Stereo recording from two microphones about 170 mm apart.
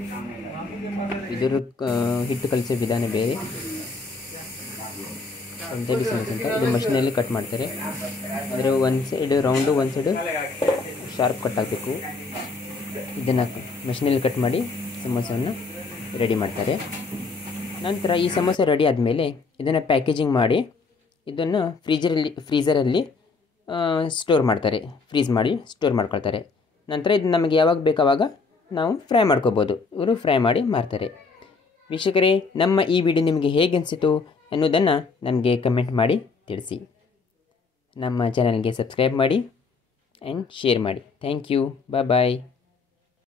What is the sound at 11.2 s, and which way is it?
A woman's voice, 20° left (ahead or behind).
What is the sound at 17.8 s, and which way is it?
A woman's voice, 30° left (ahead or behind).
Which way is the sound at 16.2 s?
30° left (ahead or behind).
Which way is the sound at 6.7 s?
25° left (ahead or behind).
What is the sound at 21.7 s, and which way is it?
Speech, 25° left (ahead or behind).